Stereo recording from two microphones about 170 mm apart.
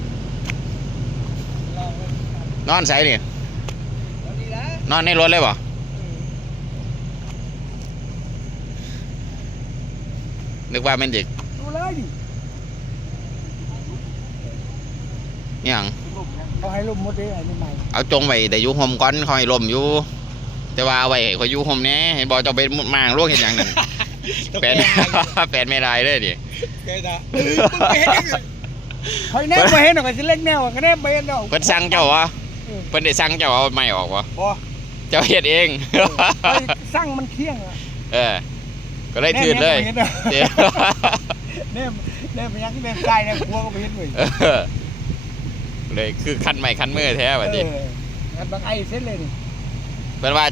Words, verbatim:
นอนใส่นี่นอนในรถเลยบ่นึกว่าเป็นเด็กดูเลยดิยังเขาให้ลมหมดเลยไอ้นี่ใหม่เอาจงไปแต่อยู่โฮมก้อนเขาให้ลมอยู่แต่ว่าเอาไว้เขาอยู่โฮมนี้เห็นบอกจะไปมางลูกเห็นอย่างนั้นแปดแปดไม่ได้เลยดิแปดอ่ะเฮ้ยแน่ไปเห็นหน่อยก็จะเล็กแนวก็แน่ไปเห็นหน่อยเพิ่นสั่งเจ้าวะเพิ่นได้สั่งเจ้าเอาไม่ออกวะเจ้าเฮ็ดเองสั่งมันเคี่ยงอ่ะเออก็ได้ถือเลยเนี่ยเนี่ยไปยังเนี่ยใจเนี่ยกลัวก็ไปเห็นเลยเลยคือคันใหม่คันมือแท้แบบนี้คันบางไอ้เส้นเลยนี่เป็นว่า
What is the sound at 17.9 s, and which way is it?
Speech, 10° left (ahead or behind).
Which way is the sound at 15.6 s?
20° left (ahead or behind).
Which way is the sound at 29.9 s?
5° left (ahead or behind).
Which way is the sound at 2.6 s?
20° left (ahead or behind).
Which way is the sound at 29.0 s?
30° left (ahead or behind).